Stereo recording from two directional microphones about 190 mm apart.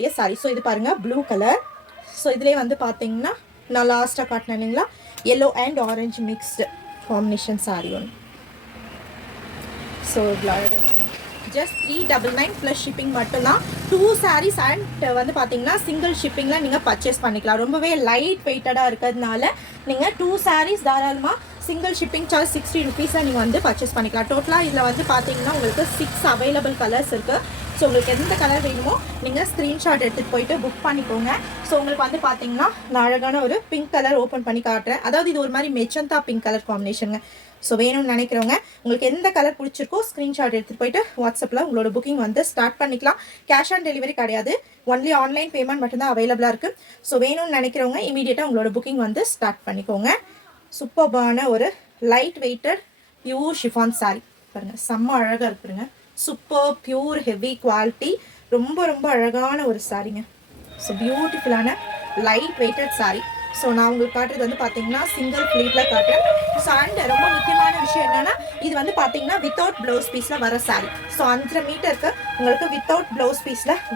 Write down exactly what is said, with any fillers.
Sorry. So இது பாருங்கள் blue colour. So இதிலே வந்து பார்த்தீங்கன்னா நான் லாஸ்ட்டாக காட்டினேன் இல்லைங்களா yellow and orange mixed combination sorry ஒன்று. So just three double nine plus shipping மட்டும்தான். டூ சாரீஸ் அண்ட் வந்து பார்த்தீங்கன்னா சிங்கிள் ஷிப்பிங்கில் நீங்கள் பர்ச்சேஸ் பண்ணிக்கலாம். ரொம்பவே லைட் வெயிட்டடாக இருக்கிறதுனால நீங்கள் டூ சாரீஸ் தாராளமாக சிங்கிள் ஷிப்பிங் சார்ஜ் சிக்ஸ்டி ருபீஸாக நீங்கள் வந்து பர்ச்சேஸ் பண்ணிக்கலாம். டோட்டலாக இதில் வந்து பார்த்தீங்கன்னா உங்களுக்கு சிக்ஸ் அவைலபிள் கலர்ஸ் இருக்குது. ஸோ உங்களுக்கு எந்த கலர் வேணுமோ நீங்கள் ஸ்க்ரீன்ஷாட் எடுத்துகிட்டு போயிட்டு புக் பண்ணிக்கோங்க. ஸோ உங்களுக்கு வந்து பார்த்தீங்கன்னா நான் அழகான ஒரு பிங்க் கலர் ஓப்பன் பண்ணி காட்டுறேன். அதாவது இது ஒரு மாதிரி மெச்சந்தா பிங்க் கலர் காம்பினேஷனுங்க. ஸோ வேணும்னு நினைக்கிறவங்க உங்களுக்கு எந்த கலர் பிடிச்சிருக்கோ ஸ்க்ரீன்ஷாட் எடுத்துகிட்டு போயிட்டு வாட்ஸ்அப்பில் உங்களோட புக்கிங் வந்து ஸ்டார்ட் பண்ணிக்கலாம். கேஷ் ஆன் டெலிவரி கிடையாது, ஒன்லி ஆன்லைன் பேமெண்ட் மட்டும்தான் அவைலபிளாக இருக்குது. ஸோ வேணும்னு நினைக்கிறவங்க இமீடியட்டாக உங்களோட புக்கிங் வந்து ஸ்டார்ட் பண்ணிக்கோங்க. சூப்பர்பான ஒரு light weighted pure chiffon sorry பாருங்கள், செம்ம அழகாக இருக்குதுங்க. சூப்பர் பியூர் ஹெவி குவாலிட்டி, ரொம்ப ரொம்ப அழகான ஒரு சாரீங்க. ஸோ பியூட்டிஃபுல்லான லைட் வெயிட்டட் சாரீ. ஸோ நான் உங்களுக்கு காட்டுறது வந்து பார்த்தீங்கன்னா சிங்கிள் ப்ளீட்டில் காட்டுறேன். ஸோ அண்ட் ரொம்ப முக்கியமான விஷயம் என்னென்னா இது வந்து பார்த்தீங்கன்னா வித்தவுட் ப்ளவுஸ் பீஸில் வர சாரீ. ஸோ அஞ்சரை மீட்டருக்கு உங்களுக்கு வித்தவுட் ப்ளவுஸ் பீஸில்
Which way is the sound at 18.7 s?
20° left (ahead or behind).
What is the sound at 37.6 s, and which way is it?
A woman's voice, 20° left (ahead or behind).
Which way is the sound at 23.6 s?
20° left (ahead or behind).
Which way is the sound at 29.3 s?
20° left (ahead or behind).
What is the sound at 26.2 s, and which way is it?
A woman's voice, 25° left (ahead or behind).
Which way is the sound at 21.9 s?
20° left (ahead or behind).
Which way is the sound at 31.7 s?
15° left (ahead or behind).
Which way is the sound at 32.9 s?
20° left (ahead or behind).